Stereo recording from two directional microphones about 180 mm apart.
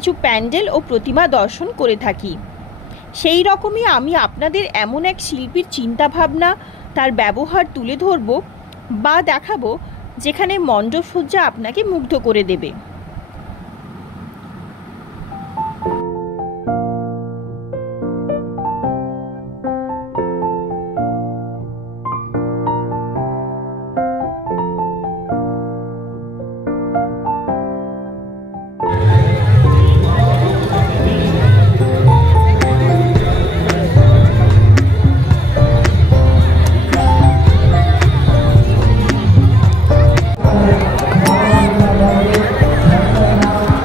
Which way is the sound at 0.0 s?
40° left (ahead or behind).